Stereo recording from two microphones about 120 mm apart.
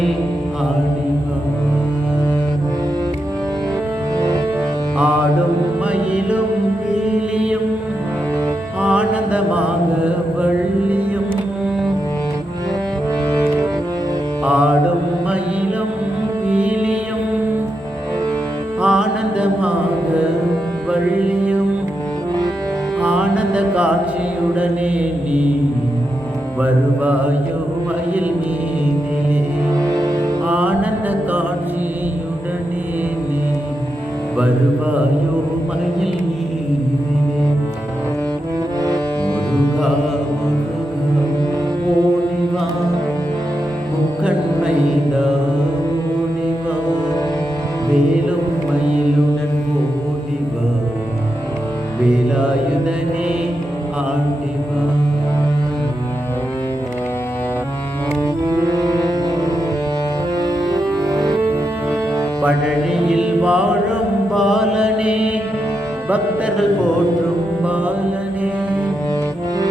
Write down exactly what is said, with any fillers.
ஆடும் மயிலும் கிளியும் ஆனந்தமாக வள்ளியும் ஆடும் மயிலும் கிளியும் ஆனந்தமாக வள்ளியும் ஆனந்த காட்சியுடனே நீ வருவாயோ மயில் மீதிலே ஆனந்த காட்சியுடனே நீ வருவாயோ மயில் மீதிலே முருகா முருகா ஓடிவா முக்கண்மைந்தா ஓடிவா வேலும் மயிலுடன் ஓடிவா வேலாயுதனே ஆடிவா பழனியில் வாழும் பாலனே பக்தர்கள் போற்றும் பாலனே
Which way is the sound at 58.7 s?
30° right (ahead or behind).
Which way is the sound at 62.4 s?
5° right (ahead or behind).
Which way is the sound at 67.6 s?
10° right (ahead or behind).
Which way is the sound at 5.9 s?
10° right (ahead or behind).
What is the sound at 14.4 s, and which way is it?
Mantra, 10° right (ahead or behind).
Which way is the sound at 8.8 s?
10° right (ahead or behind).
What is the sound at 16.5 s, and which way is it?
Music, 10° right (ahead or behind).